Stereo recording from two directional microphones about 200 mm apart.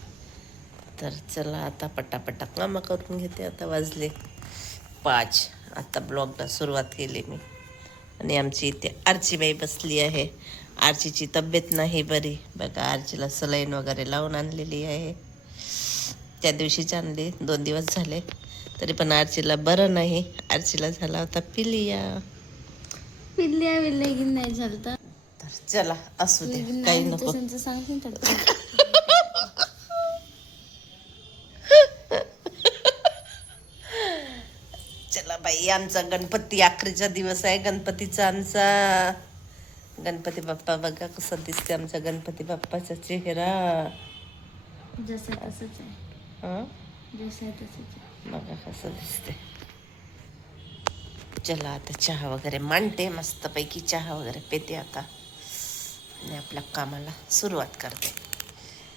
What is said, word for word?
तर चला आता पटापटा कामं करून घेते. आता वाजले पाच. आता ब्लॉगला सुरुवात केली मी. आणि आमची इथे आरचीबाई बसली आहे. आरचीची तब्येत नाही बरी बघा. आरचीला सलाईन वगैरे लावून आणलेली आहे. त्या दिवशीच आणली, दोन दिवस झाले तरी पण आरचीला बरं नाही. आरचीला झाला होता पिलिया पिल्ल्या विल्ल्या नाही झालं. तर चला असू दे, काही नको. चला बाई, आमचा गणपती अकरीचा दिवस आहे. गणपतीचा आमचा गणपती बाप्पा बघा कसा दिसते. आमचा गणपती बाप्पाचा चेहरा जसा तसंच आहे. जसा तसंच बघा कसं दिसते. चला आता चहा वगैरे मांडते, मस्तपैकी चहा वगैरे पेते आता आणि आपल्या कामाला सुरुवात करते.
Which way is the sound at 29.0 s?
Centre (ahead or behind).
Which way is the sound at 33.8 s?
5° left (ahead or behind).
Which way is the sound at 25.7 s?
10° left (ahead or behind).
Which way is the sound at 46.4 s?
Centre (ahead or behind).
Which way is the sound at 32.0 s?
15° left (ahead or behind).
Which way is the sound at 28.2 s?
30° left (ahead or behind).